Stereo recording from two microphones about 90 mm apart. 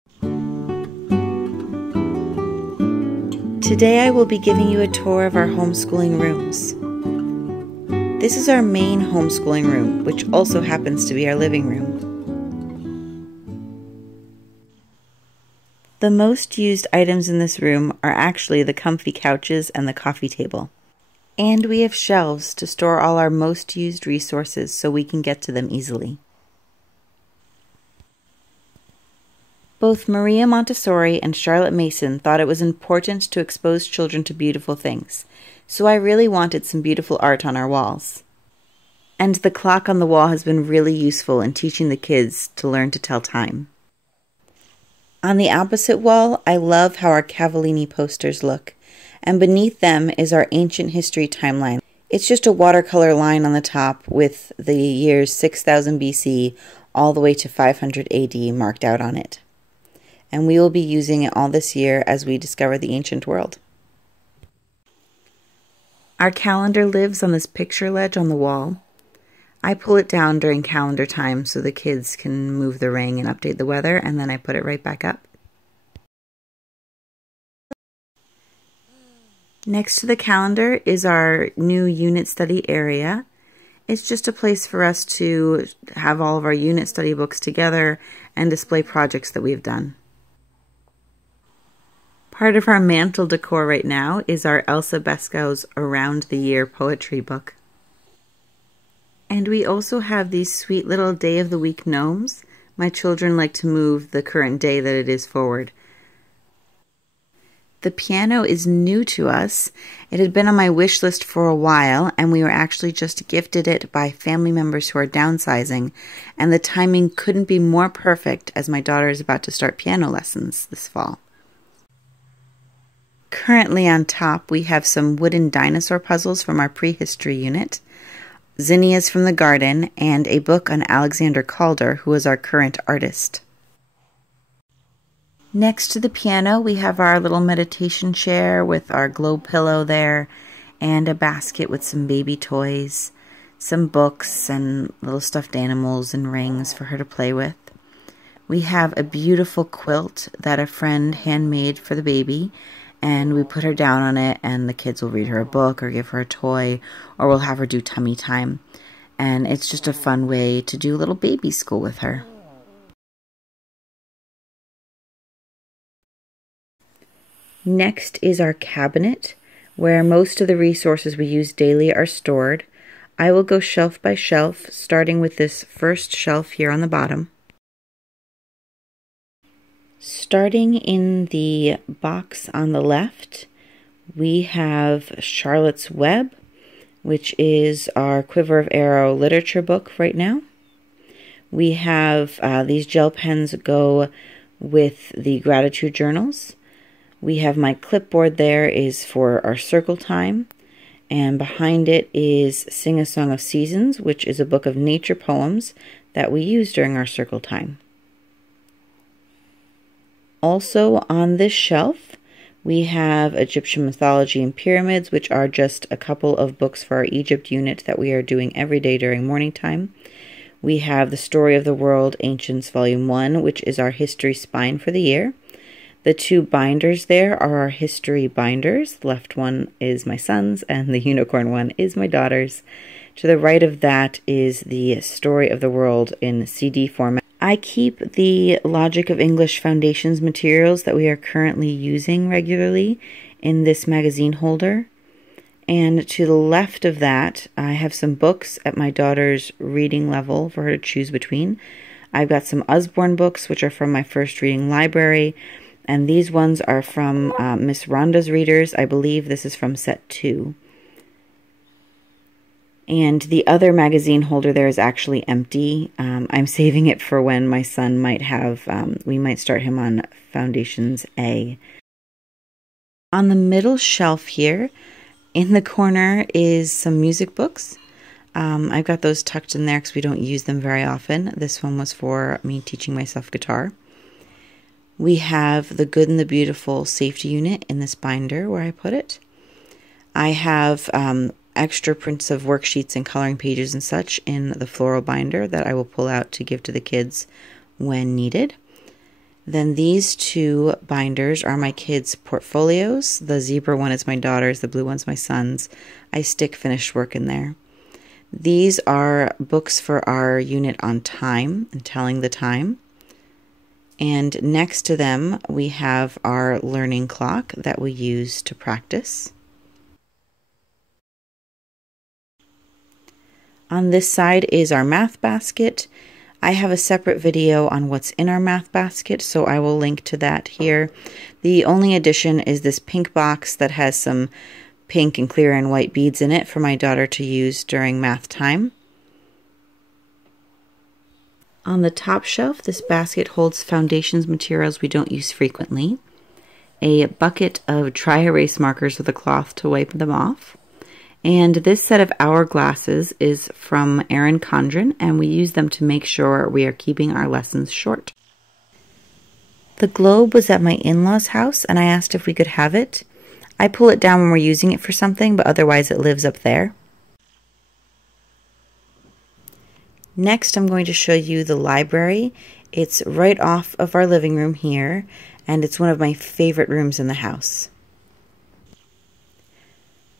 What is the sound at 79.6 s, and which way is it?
Speech, 25° left (ahead or behind).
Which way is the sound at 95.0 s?
20° left (ahead or behind).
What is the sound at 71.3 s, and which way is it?
Speech, 35° left (ahead or behind).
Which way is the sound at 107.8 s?
40° left (ahead or behind).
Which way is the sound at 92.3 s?
20° left (ahead or behind).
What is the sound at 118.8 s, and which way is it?
Speech, 55° left (ahead or behind).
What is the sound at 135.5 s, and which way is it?
Speech, 35° left (ahead or behind).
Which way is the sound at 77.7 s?
5° right (ahead or behind).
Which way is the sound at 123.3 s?
40° left (ahead or behind).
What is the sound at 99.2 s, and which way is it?
Speech, 25° left (ahead or behind).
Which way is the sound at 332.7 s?
Centre (ahead or behind).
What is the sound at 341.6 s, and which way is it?
Speech, 5° right (ahead or behind).